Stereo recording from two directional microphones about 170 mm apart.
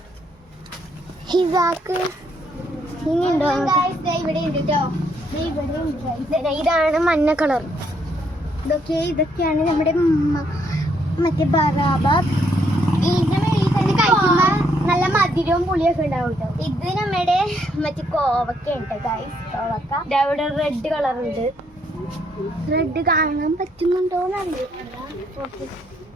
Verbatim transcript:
ഇതാക്ക് ഇനിയുണ്ടോ? ഇതാണ് മഞ്ഞ കളർ. ഇതൊക്കെ ഇതൊക്കെയാണ് നമ്മുടെ മറ്റേ ബറാബ. നല്ല മധുരവും പുളിയൊക്കെ ഉണ്ടാവും കേട്ടോ. ഇത് നമ്മുടെ മറ്റേ കോവക്ക ഉണ്ട് ഗൈസ്. കോവക്ക ഇവിടെ റെഡ് കളർ ഉണ്ട്. റെഡ് കാണാൻ പറ്റുന്നുണ്ടോന്ന് അറിയില്ല.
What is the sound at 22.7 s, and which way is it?
A child's voice, 70° right (ahead or behind).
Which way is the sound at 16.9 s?
Centre (ahead or behind).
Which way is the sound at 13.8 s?
5° right (ahead or behind).